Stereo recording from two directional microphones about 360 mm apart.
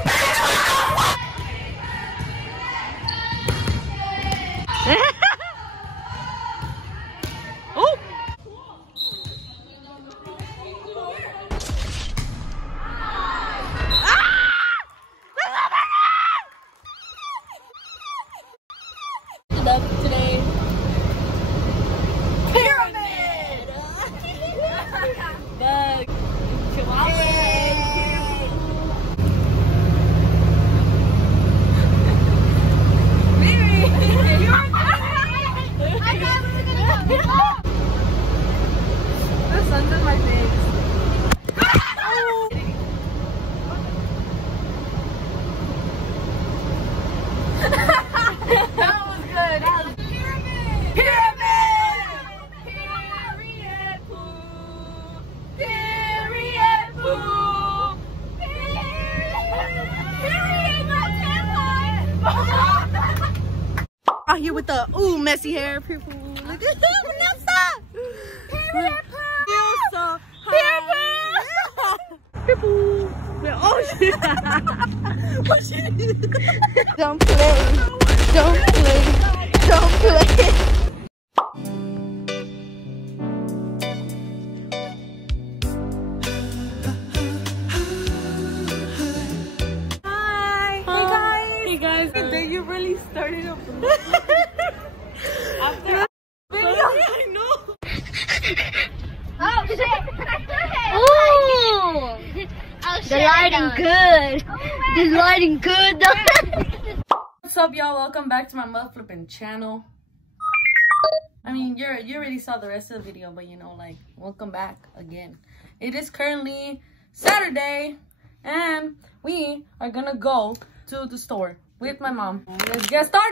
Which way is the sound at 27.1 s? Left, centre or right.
Centre.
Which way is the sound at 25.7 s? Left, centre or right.
Left.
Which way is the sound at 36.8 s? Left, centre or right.
Centre.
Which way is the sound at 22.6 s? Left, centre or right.
Centre.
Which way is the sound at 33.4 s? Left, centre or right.
Centre.